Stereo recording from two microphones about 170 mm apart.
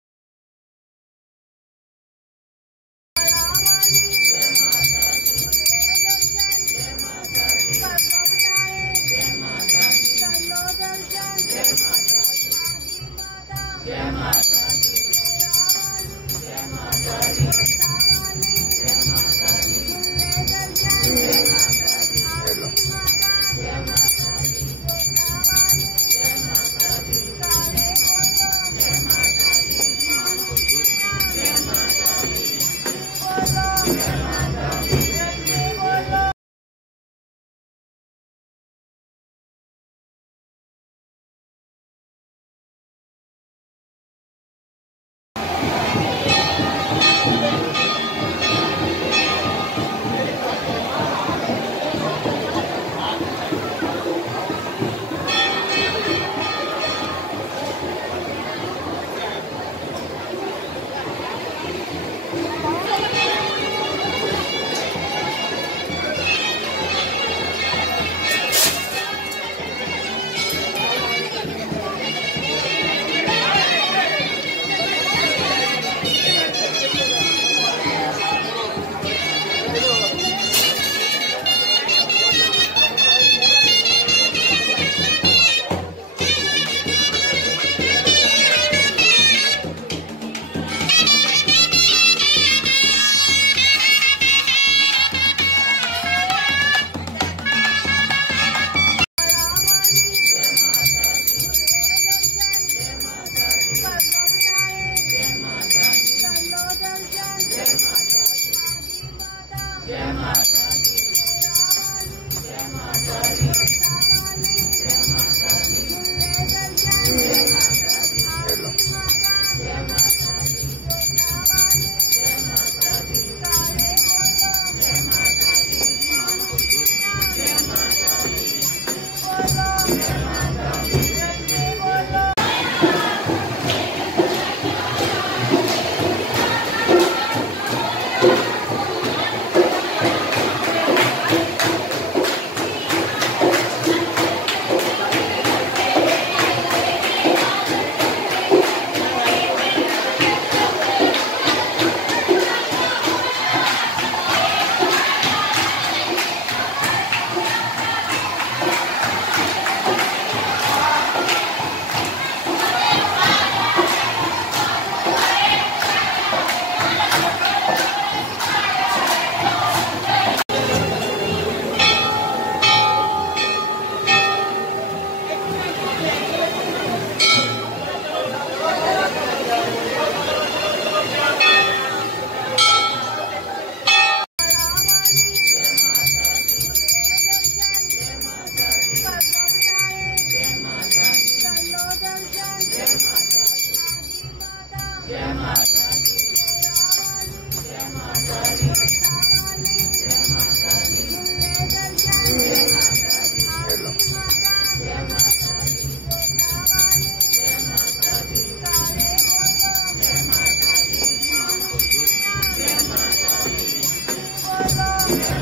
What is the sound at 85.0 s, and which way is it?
Bagpipes, 70° left (ahead or behind).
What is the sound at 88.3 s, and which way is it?
Music, 60° left (ahead or behind).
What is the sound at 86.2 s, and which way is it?
Music, 45° left (ahead or behind).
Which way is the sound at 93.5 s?
70° left (ahead or behind).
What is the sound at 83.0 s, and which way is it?
Music, 70° left (ahead or behind).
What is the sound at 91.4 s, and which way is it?
Music, 10° left (ahead or behind).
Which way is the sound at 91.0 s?
25° left (ahead or behind).